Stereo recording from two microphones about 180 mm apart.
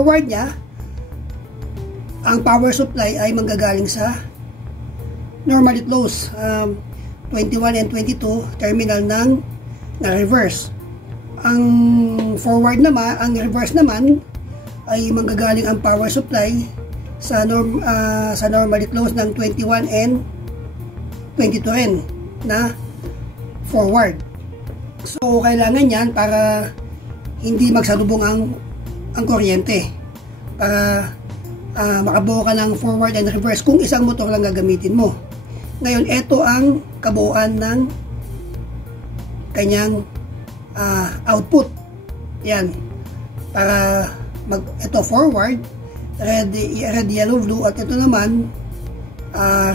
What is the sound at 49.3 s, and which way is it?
A woman's voice, 55° right (ahead or behind).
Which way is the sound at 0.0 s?
55° right (ahead or behind).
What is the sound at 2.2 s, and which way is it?
A woman's voice, 55° right (ahead or behind).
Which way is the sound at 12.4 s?
55° right (ahead or behind).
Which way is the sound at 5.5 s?
55° right (ahead or behind).